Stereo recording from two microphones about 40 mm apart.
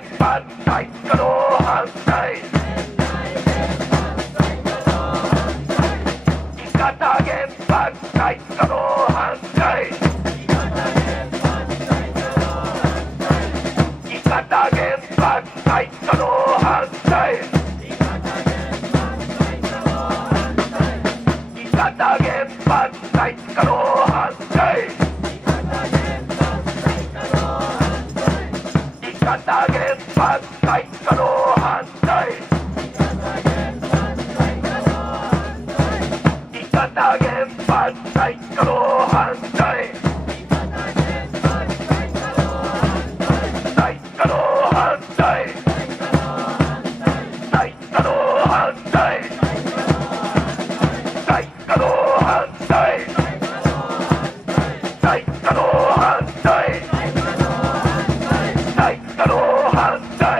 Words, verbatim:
Pantay ka no, hantay. Ikatage, pantay ka no, hantay. Ikatage, pantay ka no, hantay. Ikatage, pantay ka no, hantay. Ikatage, pantay ka no, hantay. Ikatage, pantay ka no, hantay. Tay ka no, hantay. Tay ka no, hantay. Tay ka no, hantay. Tay ka no, hantay. Tay ka no, hantay.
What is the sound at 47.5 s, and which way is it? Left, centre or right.
Music, centre.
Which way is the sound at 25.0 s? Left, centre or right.
Left.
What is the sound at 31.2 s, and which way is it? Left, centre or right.
Music, centre.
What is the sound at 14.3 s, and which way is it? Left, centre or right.
Music, centre.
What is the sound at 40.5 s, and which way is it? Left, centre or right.
Music, left.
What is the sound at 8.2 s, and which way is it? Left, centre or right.
Music, centre.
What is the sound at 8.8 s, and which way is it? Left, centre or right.
Music, centre.